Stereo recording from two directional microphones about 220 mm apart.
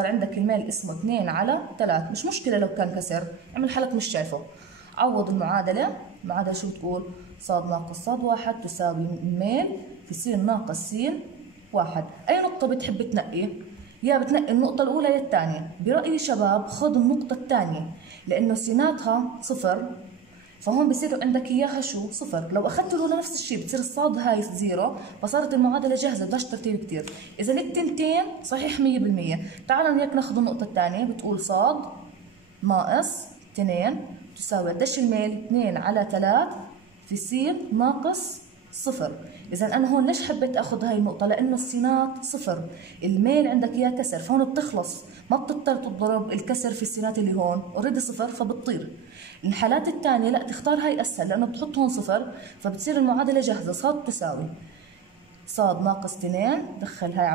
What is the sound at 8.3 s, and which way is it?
A woman's voice, 45° right (ahead or behind).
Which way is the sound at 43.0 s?
50° right (ahead or behind).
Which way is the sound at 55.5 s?
50° right (ahead or behind).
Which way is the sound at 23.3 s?
50° right (ahead or behind).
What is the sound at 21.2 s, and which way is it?
A woman's voice, 45° right (ahead or behind).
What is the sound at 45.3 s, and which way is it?
A woman's voice, 50° right (ahead or behind).